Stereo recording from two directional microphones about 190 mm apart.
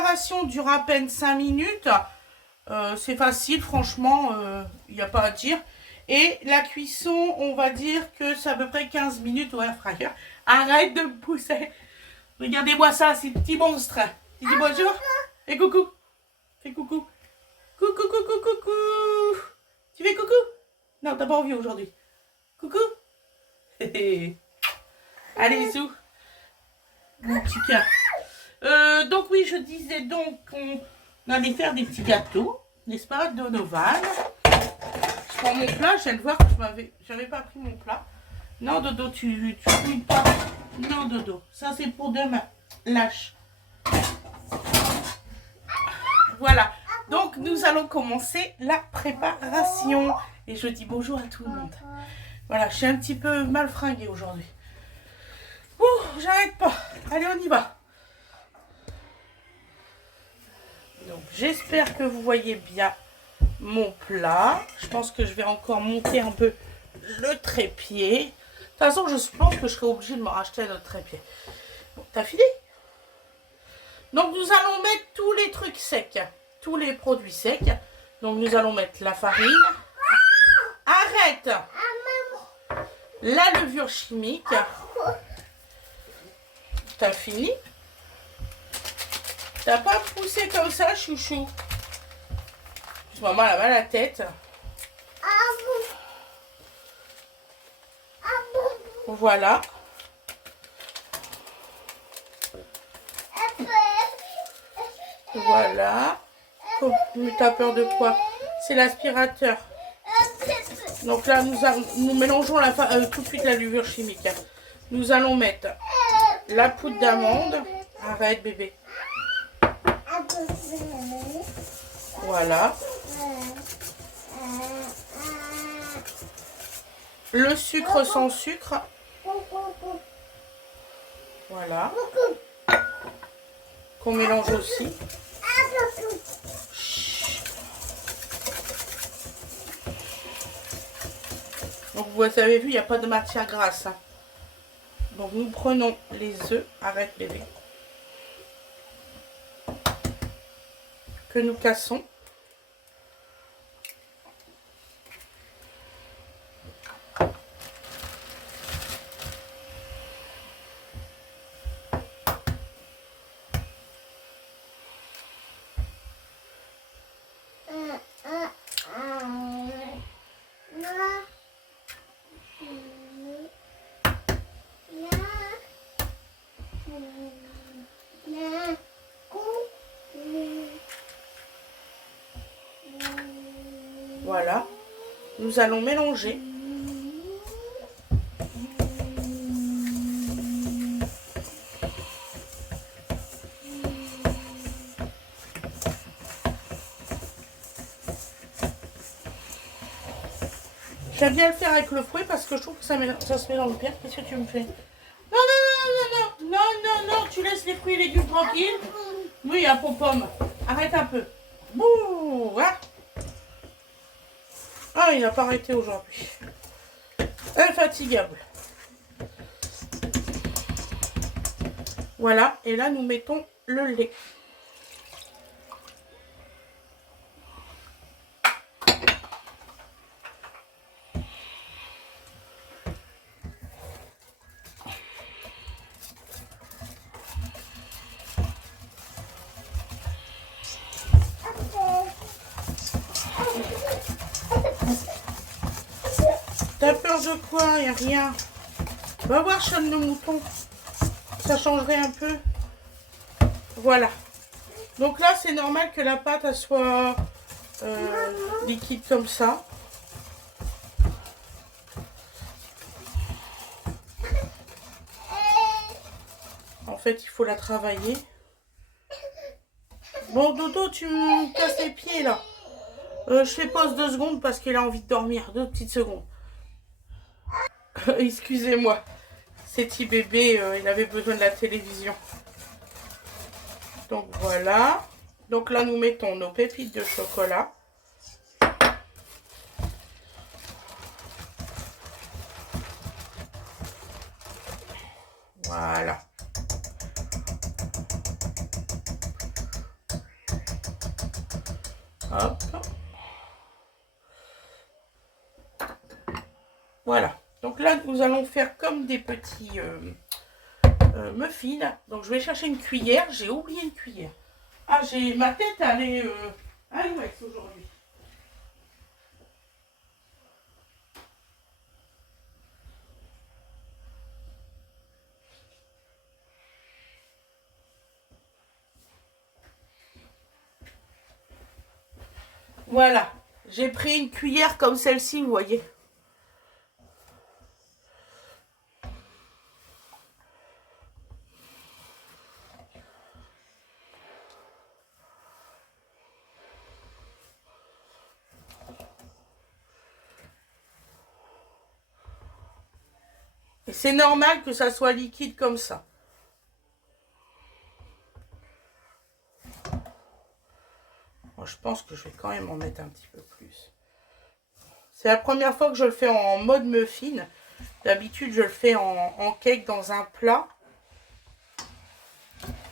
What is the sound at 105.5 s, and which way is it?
Speech, 20° right (ahead or behind).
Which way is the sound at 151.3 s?
20° right (ahead or behind).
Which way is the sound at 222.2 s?
20° right (ahead or behind).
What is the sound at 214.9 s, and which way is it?
Speech, 20° right (ahead or behind).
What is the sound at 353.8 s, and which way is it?
Speech, 15° right (ahead or behind).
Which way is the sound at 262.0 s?
5° right (ahead or behind).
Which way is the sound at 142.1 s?
25° right (ahead or behind).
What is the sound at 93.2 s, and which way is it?
Speech, 25° right (ahead or behind).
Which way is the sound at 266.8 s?
20° right (ahead or behind).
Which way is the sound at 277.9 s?
15° right (ahead or behind).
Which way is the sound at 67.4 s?
30° right (ahead or behind).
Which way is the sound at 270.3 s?
20° right (ahead or behind).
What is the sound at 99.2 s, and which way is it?
Speech, 30° right (ahead or behind).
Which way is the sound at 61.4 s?
15° right (ahead or behind).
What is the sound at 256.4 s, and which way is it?
Speech, 20° right (ahead or behind).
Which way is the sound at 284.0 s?
20° right (ahead or behind).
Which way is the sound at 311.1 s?
20° right (ahead or behind).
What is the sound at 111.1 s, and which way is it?
Speech, 25° right (ahead or behind).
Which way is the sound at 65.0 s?
30° right (ahead or behind).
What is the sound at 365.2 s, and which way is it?
Speech, 20° right (ahead or behind).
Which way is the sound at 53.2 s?
10° right (ahead or behind).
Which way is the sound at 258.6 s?
20° right (ahead or behind).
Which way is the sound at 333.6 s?
20° right (ahead or behind).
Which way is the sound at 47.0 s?
15° right (ahead or behind).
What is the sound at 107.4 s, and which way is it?
Speech, 15° right (ahead or behind).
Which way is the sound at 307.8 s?
25° right (ahead or behind).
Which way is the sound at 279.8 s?
20° right (ahead or behind).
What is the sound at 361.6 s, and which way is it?
Speech, 15° right (ahead or behind).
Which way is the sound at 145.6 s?
25° right (ahead or behind).